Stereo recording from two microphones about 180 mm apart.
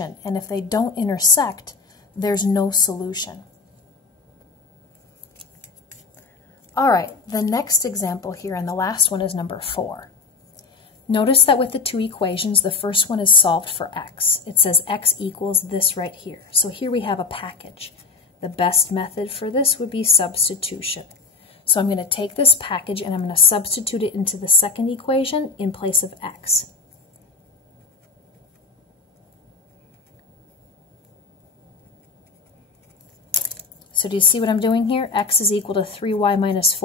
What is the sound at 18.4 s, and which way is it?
A woman's voice, 35° left (ahead or behind).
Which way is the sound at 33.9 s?
25° left (ahead or behind).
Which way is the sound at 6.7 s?
15° left (ahead or behind).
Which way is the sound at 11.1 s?
30° left (ahead or behind).